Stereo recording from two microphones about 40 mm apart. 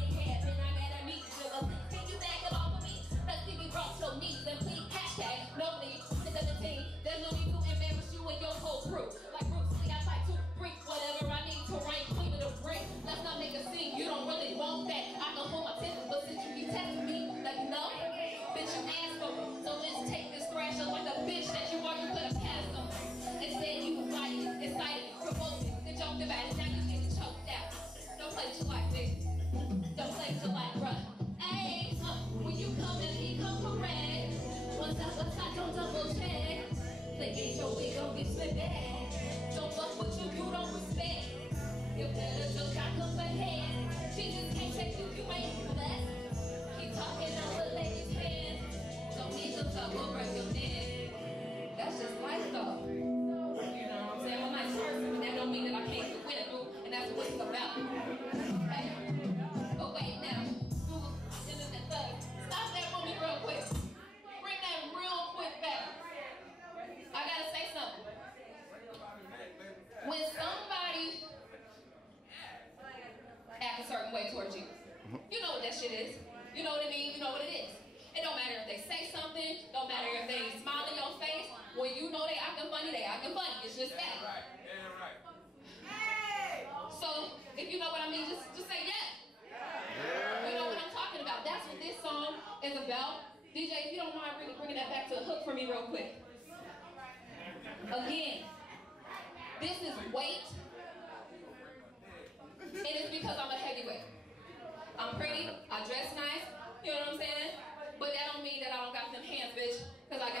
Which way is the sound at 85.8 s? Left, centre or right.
Centre.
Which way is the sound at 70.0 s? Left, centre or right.
Centre.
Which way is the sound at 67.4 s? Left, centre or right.
Right.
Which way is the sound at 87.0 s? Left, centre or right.
Centre.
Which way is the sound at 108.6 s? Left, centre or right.
Centre.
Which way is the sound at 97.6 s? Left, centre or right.
Centre.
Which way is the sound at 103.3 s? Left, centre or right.
Centre.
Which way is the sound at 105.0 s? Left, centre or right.
Centre.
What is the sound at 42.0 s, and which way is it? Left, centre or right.
Music, centre.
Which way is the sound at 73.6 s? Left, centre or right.
Centre.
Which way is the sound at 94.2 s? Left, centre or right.
Centre.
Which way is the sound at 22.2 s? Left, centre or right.
Centre.